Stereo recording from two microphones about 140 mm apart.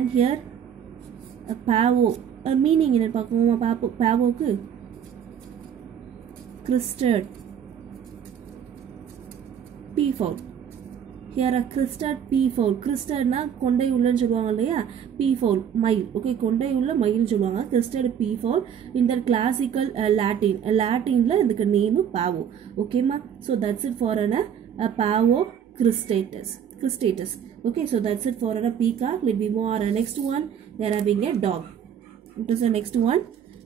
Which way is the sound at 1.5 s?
45° right (ahead or behind).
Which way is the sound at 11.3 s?
45° right (ahead or behind).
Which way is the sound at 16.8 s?
45° right (ahead or behind).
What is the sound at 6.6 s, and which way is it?
A woman's voice, 45° right (ahead or behind).